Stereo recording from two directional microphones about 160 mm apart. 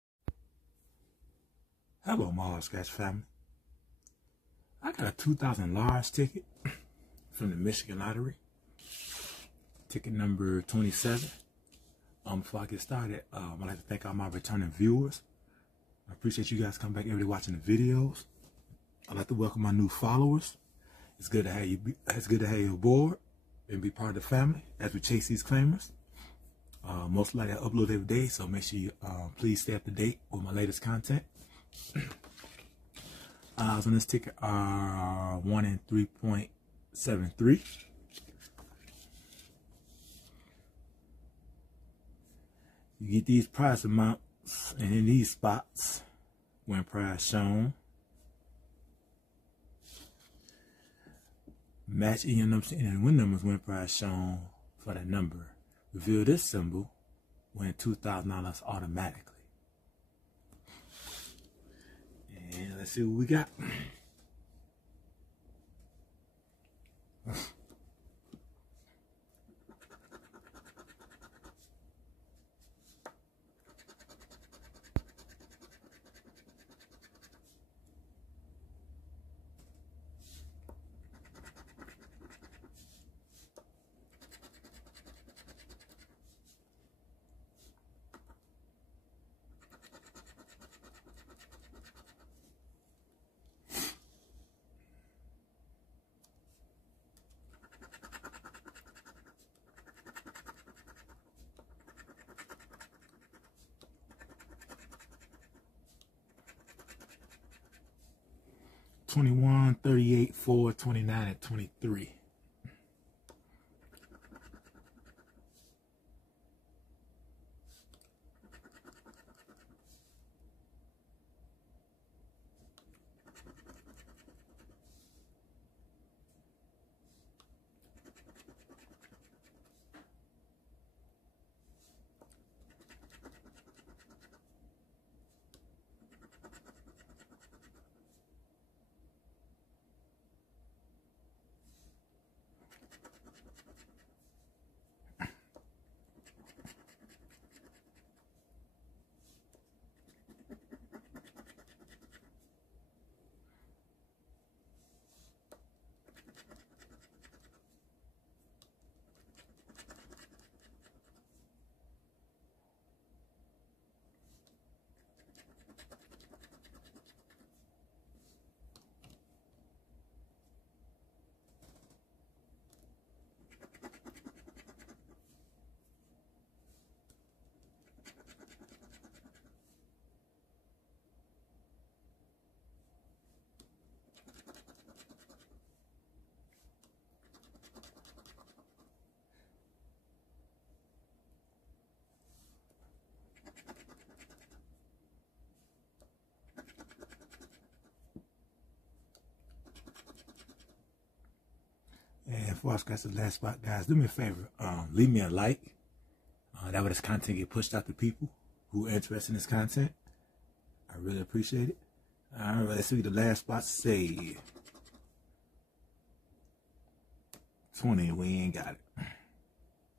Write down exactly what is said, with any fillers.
Hello, Mars Scratch family. I got a two thousand large ticket from the Michigan Lottery. Ticket number twenty-seven. Um, before I get started, um, I'd like to thank all my returning viewers. I appreciate you guys coming back every day watching the videos. I'd like to welcome my new followers. It's good to have you. Be, it's good to have you aboard and be part of the family as we chase these claimers. Uh, most likely I upload every day, so make sure you uh, please stay up to date with my latest content. Odds on this ticket are one in three point seven three. You get these prize amounts and in these spots when prize shown. Match in your numbers and win numbers when prize shown for that number. Reveal this symbol win two thousand dollars automatically. And let's see what we got. twenty-one, thirty-eight, four, twenty-nine, and twenty-three. And before I scratch the last spot, guys, do me a favor. Um, leave me a like. Uh, that way this content get pushed out to people who are interested in this content. I really appreciate it. All right, let's see what the last spot say. twenty, we ain't got it.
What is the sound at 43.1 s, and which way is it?
Speech, 10° left (ahead or behind).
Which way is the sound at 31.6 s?
5° left (ahead or behind).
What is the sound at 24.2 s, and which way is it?
Speech, 15° left (ahead or behind).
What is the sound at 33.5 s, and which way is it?
Speech, 20° left (ahead or behind).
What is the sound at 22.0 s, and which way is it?
Speech, 15° left (ahead or behind).